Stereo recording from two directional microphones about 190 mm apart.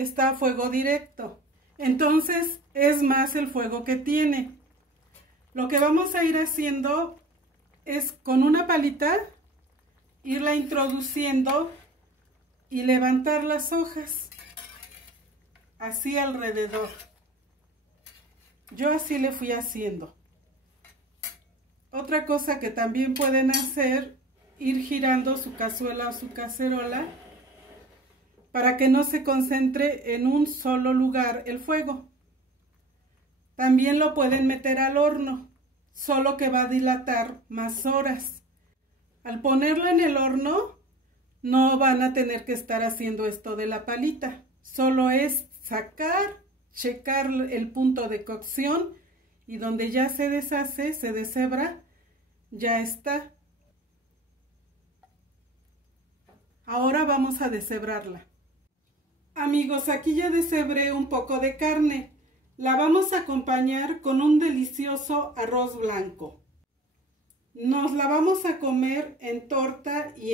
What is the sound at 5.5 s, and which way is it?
A woman's voice, 45° right (ahead or behind).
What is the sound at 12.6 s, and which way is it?
A woman's voice, 45° right (ahead or behind).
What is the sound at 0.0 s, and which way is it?
A woman's voice, 45° right (ahead or behind).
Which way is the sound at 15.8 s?
45° right (ahead or behind).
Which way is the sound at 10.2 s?
45° right (ahead or behind).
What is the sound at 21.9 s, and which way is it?
A woman's voice, 45° right (ahead or behind).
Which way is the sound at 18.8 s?
45° right (ahead or behind).